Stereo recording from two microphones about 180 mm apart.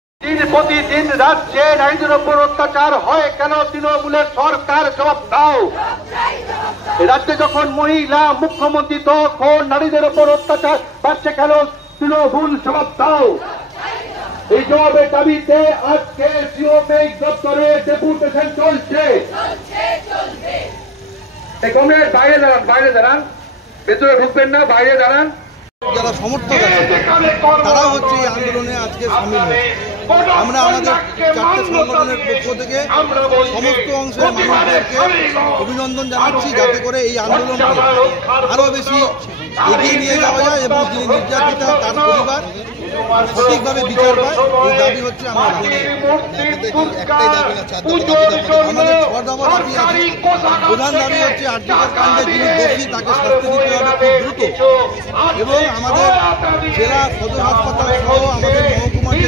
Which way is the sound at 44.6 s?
20° right (ahead or behind).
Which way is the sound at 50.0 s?
25° right (ahead or behind).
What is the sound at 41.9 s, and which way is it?
A man's voice, 20° right (ahead or behind).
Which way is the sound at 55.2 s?
20° right (ahead or behind).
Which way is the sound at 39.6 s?
20° right (ahead or behind).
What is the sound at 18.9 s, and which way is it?
Speech, 65° left (ahead or behind).